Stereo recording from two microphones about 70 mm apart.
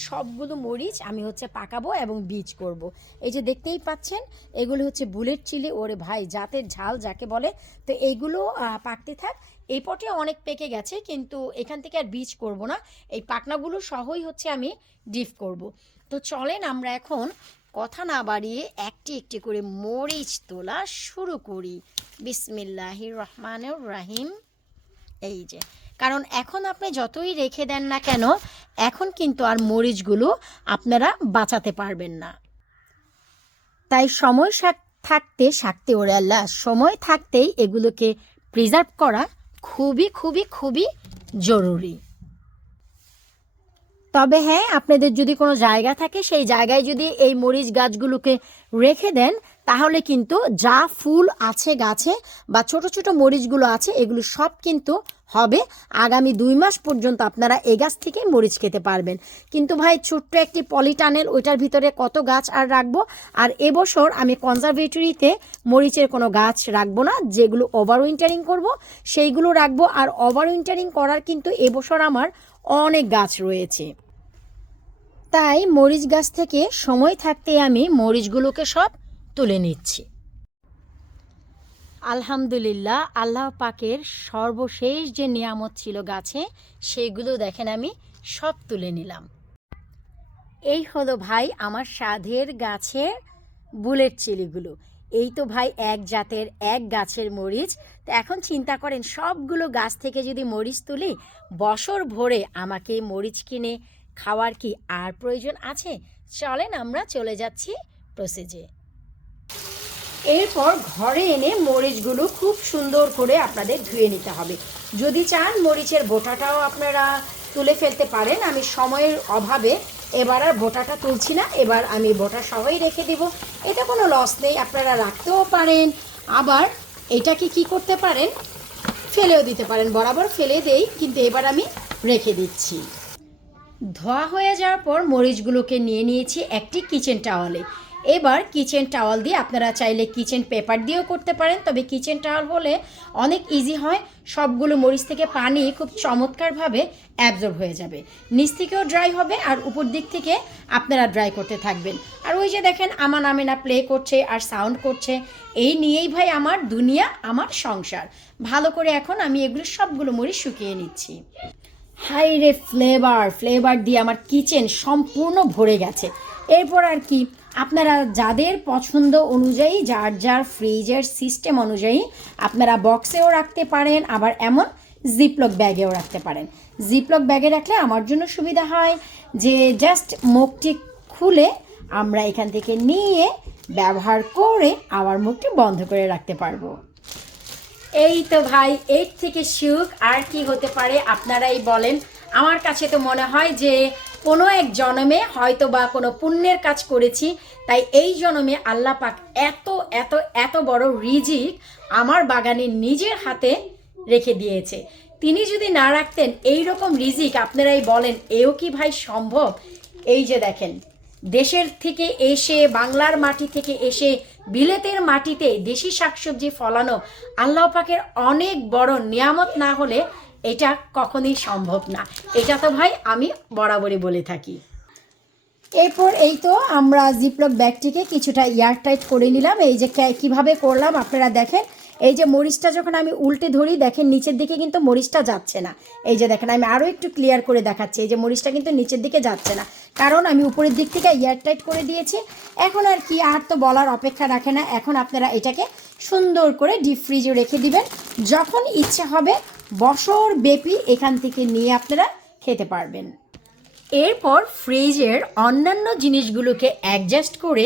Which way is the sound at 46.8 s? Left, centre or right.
Right.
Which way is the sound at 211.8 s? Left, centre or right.
Centre.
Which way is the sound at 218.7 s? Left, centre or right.
Centre.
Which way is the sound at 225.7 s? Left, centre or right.
Right.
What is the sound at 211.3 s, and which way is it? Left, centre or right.
Speech, left.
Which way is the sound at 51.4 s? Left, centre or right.
Right.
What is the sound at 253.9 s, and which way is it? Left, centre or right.
Speech, right.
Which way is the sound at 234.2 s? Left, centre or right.
Right.